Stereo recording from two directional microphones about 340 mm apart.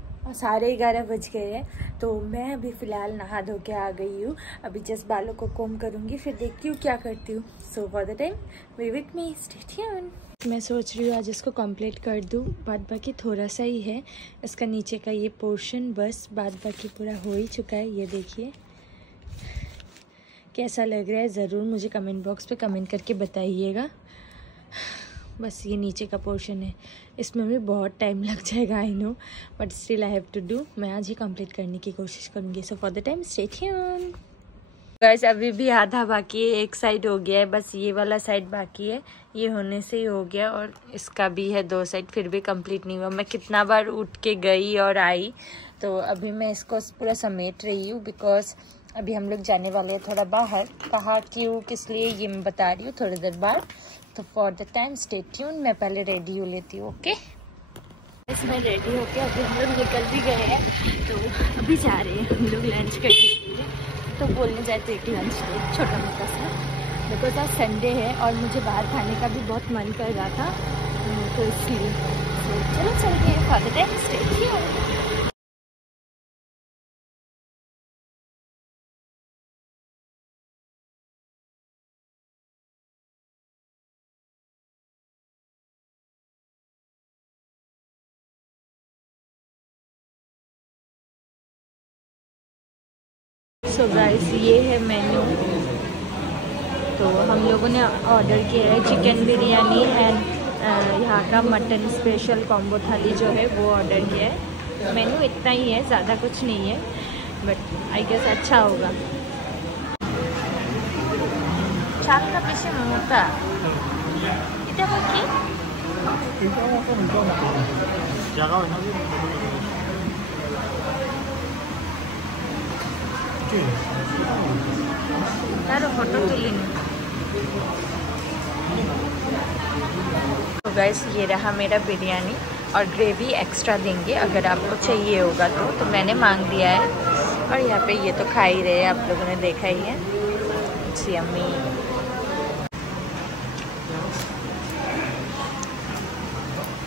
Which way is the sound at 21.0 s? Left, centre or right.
Centre.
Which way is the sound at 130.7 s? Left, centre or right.
Centre.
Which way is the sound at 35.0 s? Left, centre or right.
Centre.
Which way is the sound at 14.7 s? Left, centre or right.
Centre.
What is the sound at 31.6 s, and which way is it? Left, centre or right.
Speech, right.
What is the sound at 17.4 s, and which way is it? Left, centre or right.
Speech, centre.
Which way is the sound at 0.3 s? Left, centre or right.
Centre.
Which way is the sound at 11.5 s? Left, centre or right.
Right.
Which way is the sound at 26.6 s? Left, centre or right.
Centre.